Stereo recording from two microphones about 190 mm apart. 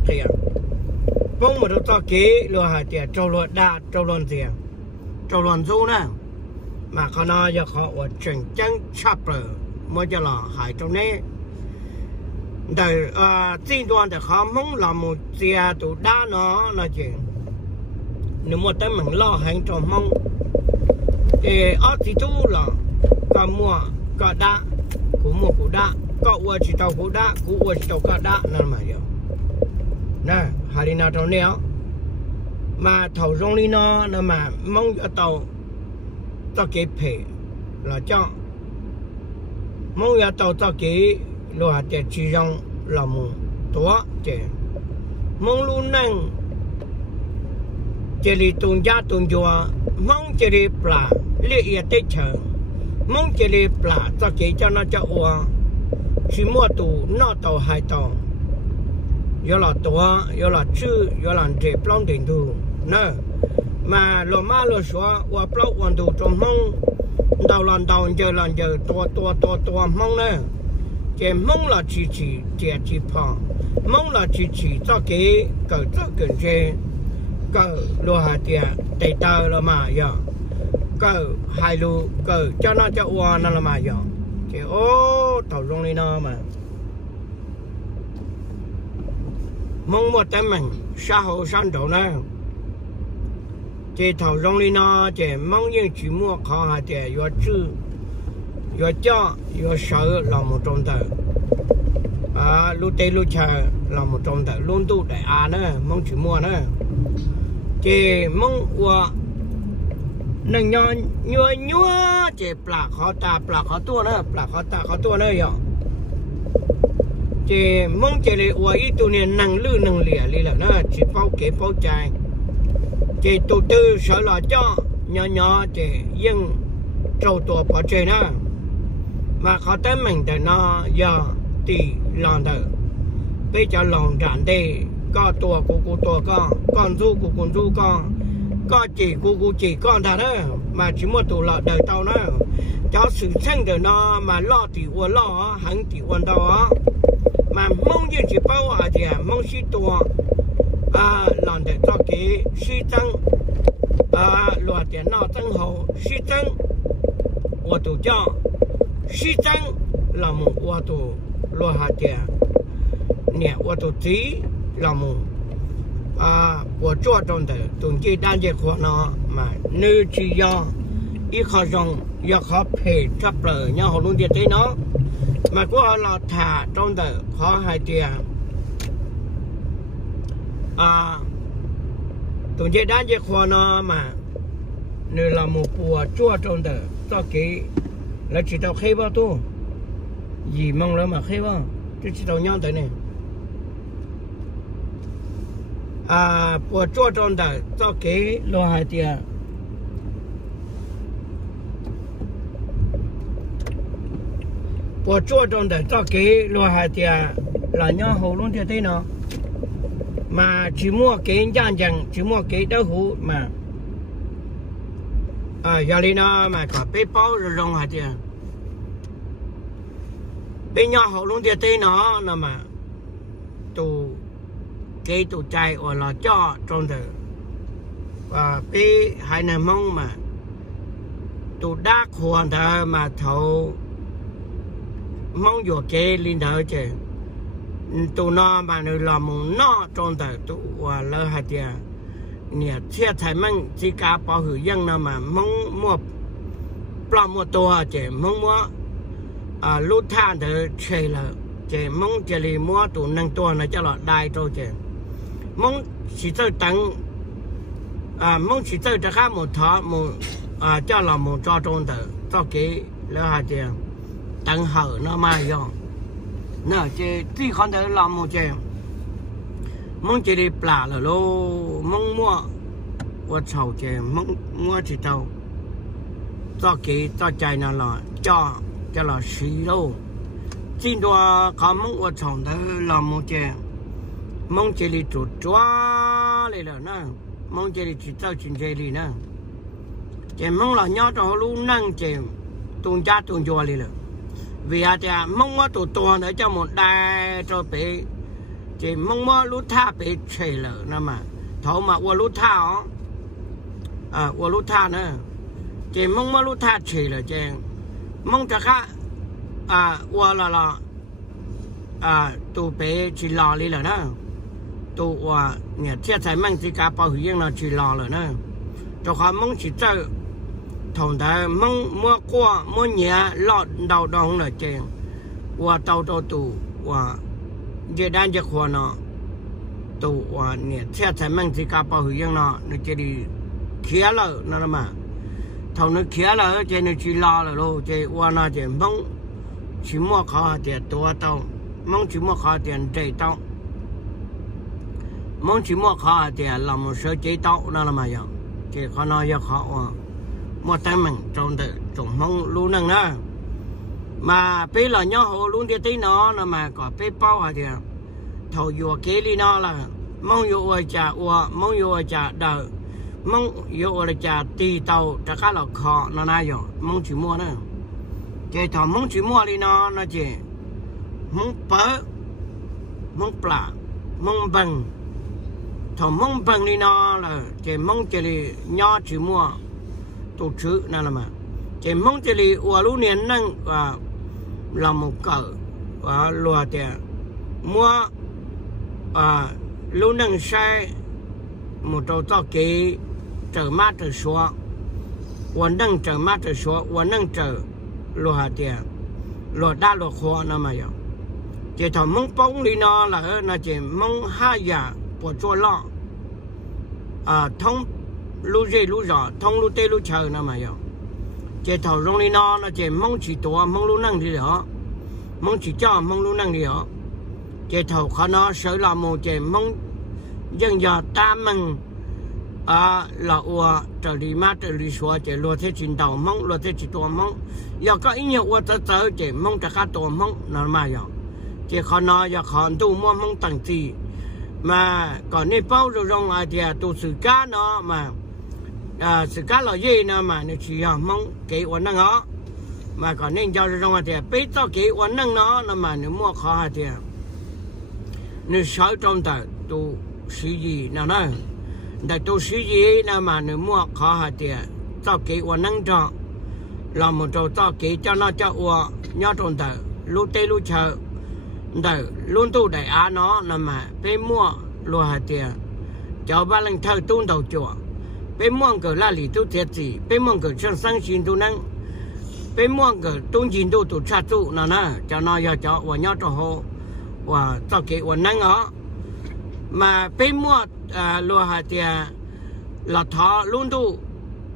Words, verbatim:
thì bông một to kế lừa hạt tiền trâu lừa đa trâu lừa tiền trâu lừa du nè màเขาnói giờ họ ở chuyển chân chopper mới cho là hải trong này đời tin đoan thì họ muốn làm một xe tụ đá nó là chuyện nếu một tấm mình lo hành trong mong thì ở thì tu là cả mua cả đá của mua của đá cả uo chỉ tàu của đá của uo chỉ tàu cả đá nên mà hiểu nè hải đi nào trong néo mà thầu rong đi nó nên mà mong ở tàu tao kể phê là cho mong ở tàu tao kể là để chỉ trong là một tổ để mong luôn năng chỉ đi tuần gia tuần chùa mong chỉ đi là lễ yết tết chờ mong chỉ đi là tao kể cho nó cho uo chỉ mua tù nó tàu hai tàu giờ là tổ giờ là chữ giờ là để plong tiền thu nè mà lo má lo xóa và plong hoàn thu trong mong đầu lần đầu giờ lần giờ to to to to mong nè cái mong là chỉ chỉ chỉ chỉ phò mong là chỉ chỉ cho cái cái cho cái gì cái lo hạt tiền đầy tờ là mà giờ cái hai lô cái cho nó cho uo nó là mà giờ cái ô tàu rong đi nó mà mong một tấm mình xã hội sản độ nè chỉ thầu rong đi nó chỉ mong những chỉ mua khó hạt tiền vừa chữ vừa cho vừa sợ là một trong tờ à lúc tây lúc chờ là một trong tờ luôn tu đại à nữa mong chỉ mua nữa chỉ mong qua nâng nhon nhua nhua chỉ plak khó ta plak khó tua nữa plak khó ta khó tua nữa vậy chỉ mong chỉ là qua ít tu niệm năng lư năng lìa lìa là nó chỉ bao kế bao trái chỉ tu tư sợ là cho nhỏ nhỏ chỉ nhưng trâu tua bỏ chơi nữa mà khó tới mình thì nó giờ thì lòng thở bây giờ lòng rạn đi có tua của của tua con con du của con du con có chỉ của của chỉ con thật đó mà chỉ một tụ lọ đời tao đó cho sự sinh đời nó mà lo thì uốn lo hắn thì uốn đó mà mong như chỉ bao à thì mong si tua à lòng để cho cái si tăng à loạt tiền nó tăng hậu si tăng của tụ cho si tăng là một ô tô lo hạt tiền nè ô tô tí là một à của chỗ trong đó tụi chị đang chơi khoa nó mà nơi chỉ do ít khó dùng do khó phê chấp lời nhau họ luôn tiền thế nó mà của họ là thả trong đó khó hạt tiền à tụi chị đang chơi khoa nó mà nơi là một của chỗ trong đó cho cái là chỉ tao khai bao tu gì mong là mà khai bao chứ chỉ tao nhau tới này à của chỗ trong đó cho cái lo hai tiền của chỗ trong đó cho cái lo hai tiền là nhau hậu luôn thế thế nó mà chỉ mua cái gian chẳng chỉ mua cái đỡ hũ mà à giờ đi nó mà có bê bao rồi rong hạt tiền bên nhau họ luôn tiền tây nó là mà tụ cái tụ chạy hoặc là cho trong đời và bê hai năm mong mà tụ đá hoàn thờ mà thầu mong dù cái linh thờ chứ tụ nó mà người làm nó trong đời tụ và lỡ hạt tiền nè xe thái mang chỉ cả bảo hữu dân nào mà mong mua bao mua to chỉ mong mua à lúa than thì chơi là chỉ mong chỉ mua tụ năng to này cho là đại trâu chỉ mong chỉ cho tặng à mong chỉ cho được khác một thọ một à cho là một cho trôn tử cho cái lỡ hai tiền tặng hở nó mà dùng nè chỉ chỉ còn được làm một chuyện mong chỉ đi plà rồi lô mong mua我炒嘅，冇我知道，做幾做ใจ那啦，做叫啦水咯，真多佢冇我炒得啦冇嘅，冇這裡做抓嚟啦呢，冇這裡做做進這裡呢，嘅冇啦nhau到路能嘅，動家動作嚟啦，為下啲冇我做多呢就冇帶做俾，嘅冇我路他俾吹啦，那麼頭嘛我路他哦。à我lúc tha nữa chỉ mong mà lúc tha chỉ là chỉ mong cho khác à我là là à tụ bé chỉ lo đi là nữa tụ我เนี่ยเชื่อใจมั่งที่การ保险เราchỉ lo là nữa cho họ mong chỉ cho thằng đó mong mua qua mua nhẹ lọt đầu đông là chỉ我đầu đầu tụ我这单这货呢tụ我เนี่ยเชื่อใจมั่งที่การ保险เรา你这里kia là nó mà thầu nó kia là trên nó chỉ lo là luôn chỉ qua nó chỉ mong chỉ mua khó tiền tua tao mong chỉ mua khó tiền chạy tao mong chỉ mua khó tiền làm một số chế tao nó là mà vậy chỉ khó nói cho khó mua tay mình trong tự trong mong luôn năng đó mà bây là nhau hồ luôn đi tí nó là mà có bây bao hả tiền thầu vừa kế đi nó là mong vừa trả mong vừa trả đời mong yêu là trả tì tàu trả cá là khó nó nay rồi mong chỉ mua nữa cái thằng mong chỉ mua đi nó nó chỉ mong bớ mong plà mong bằng thằng mong bằng đi nó là cái mong chỉ là nhỏ chỉ mua tổ chức nó là mà cái mong chỉ là ở lúc niên năng và làm một cỡ và lùa tiền mua à lúc năng sai một trâu to kỹ trở mát trở số, tôi nâng trở mát trở số, tôi nâng trở lúa hạt tiền, lúa đa lúa khoa nó mà vậy. Chỉ thằng mong bông đi nó là nó chỉ mong hai giờ của chỗ lọ, à thông lúa dê lúa giò, thông lúa tê lúa chờ nó mà vậy. Chỉ thằng rong đi nó nó chỉ mong chỉ tổ mong lúa năng đi đó, mong chỉ cho mong lúa năng đi đó. Chỉ thằng khó nó sợ là một chỉ mong dân giờ ta mừng à là ua trở đi mát trở đi xóa chỉ lúa thế chín đầu mong lúa thế chín tổ mong giờ có ý nhiều ua tới tới chỉ mong trả cá tổ mong nó mà vậy chỉ khó nói giờ khó tu mua mong tặng gì mà còn nếu bao rồi rong ai thì tu sự cá nó mà à sự cá là gì nó mà nó chỉ mong cái uốn năng nó mà còn nên cho rong ai thì biết cho cái uốn năng nó nó mà nếu mua khó thì nếu sáu trong tờ tu sử gì nào đó đại tu sử gì nào mà nếu mua khó hạt tiền cho cái uốn năng cho làm một trâu cho cái cho nó cho uốn nhớ trong tờ lú tê lú chờ tờ luôn tu đại á nó là mà bé mua lúa hạt tiền cho ba lần thâu tu đầu chùa bé mua cái là lý tu thiệt gì bé mua cái sang sang xin tu năng bé mua cái tu chín tu tu cha tu nào nè cho nó giờ cho uốn nhớ trong hồ và cho cái uốn năng đó mà bé mua lúa hạt tiền là thọ luôn tu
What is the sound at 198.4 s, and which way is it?
A man's voice, 50° left (ahead or behind).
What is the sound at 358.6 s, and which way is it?
Speech, 30° left (ahead or behind).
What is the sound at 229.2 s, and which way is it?
A man's voice, 35° left (ahead or behind).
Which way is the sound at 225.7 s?
35° left (ahead or behind).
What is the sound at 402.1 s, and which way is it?
Speech, 35° left (ahead or behind).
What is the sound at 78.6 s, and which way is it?
Speech, 70° right (ahead or behind).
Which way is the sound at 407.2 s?
35° left (ahead or behind).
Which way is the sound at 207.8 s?
55° left (ahead or behind).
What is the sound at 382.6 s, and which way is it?
Speech, 30° left (ahead or behind).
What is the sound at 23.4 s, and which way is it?
Speech, 35° left (ahead or behind).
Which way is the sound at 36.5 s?
35° left (ahead or behind).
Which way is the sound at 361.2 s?
30° left (ahead or behind).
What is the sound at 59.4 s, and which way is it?
Speech, 40° left (ahead or behind).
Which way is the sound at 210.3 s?
50° left (ahead or behind).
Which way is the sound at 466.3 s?
30° left (ahead or behind).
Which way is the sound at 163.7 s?
40° left (ahead or behind).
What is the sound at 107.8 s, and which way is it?
Speech, 35° left (ahead or behind).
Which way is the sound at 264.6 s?
35° left (ahead or behind).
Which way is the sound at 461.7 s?
30° left (ahead or behind).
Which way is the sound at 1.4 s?
40° left (ahead or behind).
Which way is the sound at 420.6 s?
30° left (ahead or behind).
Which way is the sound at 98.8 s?
35° left (ahead or behind).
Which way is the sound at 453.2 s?
30° left (ahead or behind).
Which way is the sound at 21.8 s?
70° right (ahead or behind).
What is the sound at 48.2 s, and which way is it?
Speech, 40° left (ahead or behind).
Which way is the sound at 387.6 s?
35° left (ahead or behind).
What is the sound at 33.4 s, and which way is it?
A man's voice, 45° left (ahead or behind).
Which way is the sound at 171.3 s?
35° left (ahead or behind).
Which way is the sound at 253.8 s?
35° left (ahead or behind).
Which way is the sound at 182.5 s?
40° left (ahead or behind).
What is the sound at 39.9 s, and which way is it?
A man's voice, 40° left (ahead or behind).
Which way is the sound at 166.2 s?
40° left (ahead or behind).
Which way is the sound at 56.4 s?
30° left (ahead or behind).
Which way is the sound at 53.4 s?
35° left (ahead or behind).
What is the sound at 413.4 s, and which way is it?
Speech, 30° left (ahead or behind).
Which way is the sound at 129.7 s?
35° left (ahead or behind).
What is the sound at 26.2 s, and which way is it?
A man's voice, 35° left (ahead or behind).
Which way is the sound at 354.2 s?
30° left (ahead or behind).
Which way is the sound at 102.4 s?
40° left (ahead or behind).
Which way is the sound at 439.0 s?
30° left (ahead or behind).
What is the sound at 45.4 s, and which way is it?
A man's voice, 40° left (ahead or behind).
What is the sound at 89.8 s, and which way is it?
Speech, 35° left (ahead or behind).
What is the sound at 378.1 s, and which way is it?
A man's voice, 30° left (ahead or behind).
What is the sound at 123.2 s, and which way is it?
Speech, 40° left (ahead or behind).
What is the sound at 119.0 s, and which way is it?
Speech, 40° left (ahead or behind).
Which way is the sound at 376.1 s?
30° left (ahead or behind).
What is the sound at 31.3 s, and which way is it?
A man's voice, 40° left (ahead or behind).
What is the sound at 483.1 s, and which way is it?
Speech, 30° left (ahead or behind).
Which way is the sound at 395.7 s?
30° left (ahead or behind).